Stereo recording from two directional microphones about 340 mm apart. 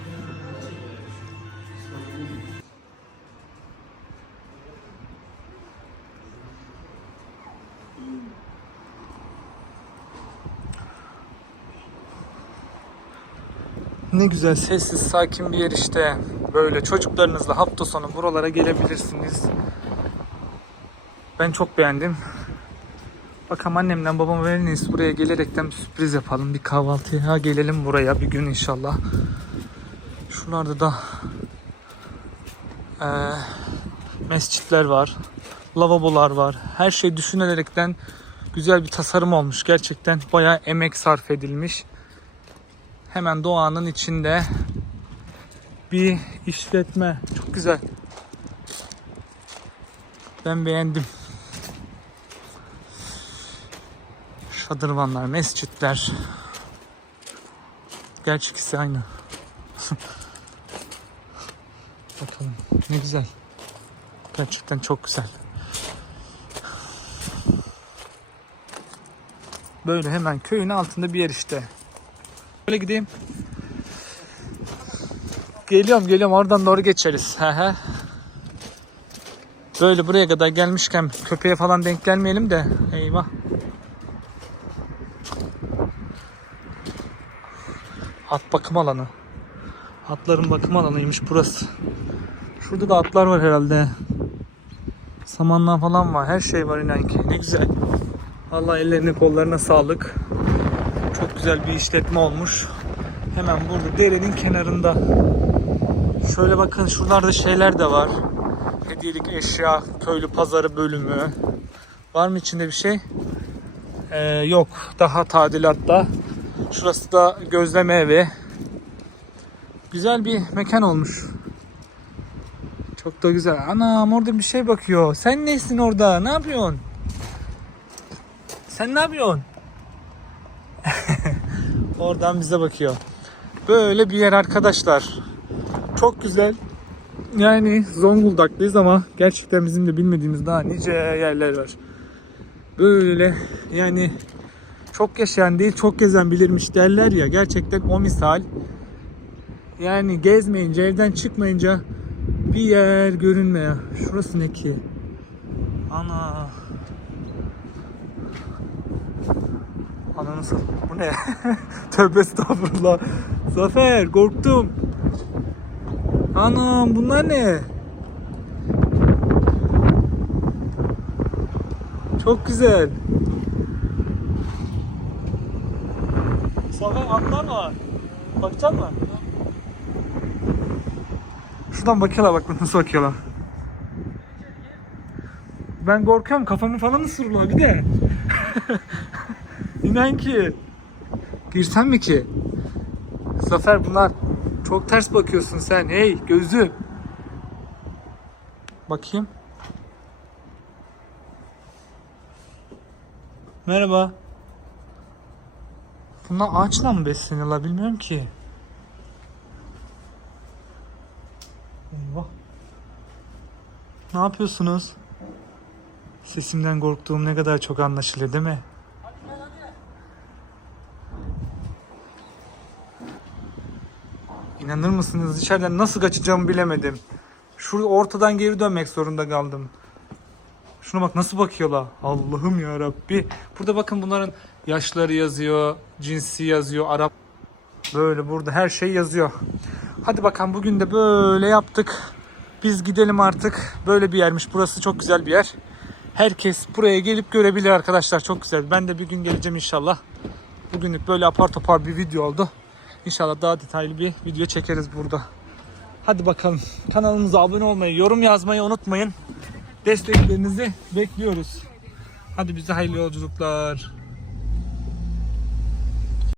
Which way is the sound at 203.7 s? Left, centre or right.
Right.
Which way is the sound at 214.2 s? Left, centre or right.
Right.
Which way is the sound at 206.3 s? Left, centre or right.
Centre.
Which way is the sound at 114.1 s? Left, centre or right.
Centre.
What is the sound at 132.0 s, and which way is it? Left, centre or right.
Speech, centre.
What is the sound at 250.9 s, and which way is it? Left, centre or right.
Speech, centre.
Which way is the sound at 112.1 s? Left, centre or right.
Centre.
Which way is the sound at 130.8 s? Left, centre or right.
Centre.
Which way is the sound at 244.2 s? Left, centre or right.
Centre.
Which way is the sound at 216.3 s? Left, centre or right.
Right.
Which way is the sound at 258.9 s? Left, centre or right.
Centre.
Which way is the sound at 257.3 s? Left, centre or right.
Right.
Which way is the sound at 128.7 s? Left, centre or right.
Centre.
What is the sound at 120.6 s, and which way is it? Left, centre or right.
Speech, centre.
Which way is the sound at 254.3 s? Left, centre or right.
Right.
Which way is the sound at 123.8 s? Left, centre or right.
Centre.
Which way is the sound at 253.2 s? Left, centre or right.
Centre.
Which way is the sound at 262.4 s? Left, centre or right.
Centre.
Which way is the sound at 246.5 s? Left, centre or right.
Centre.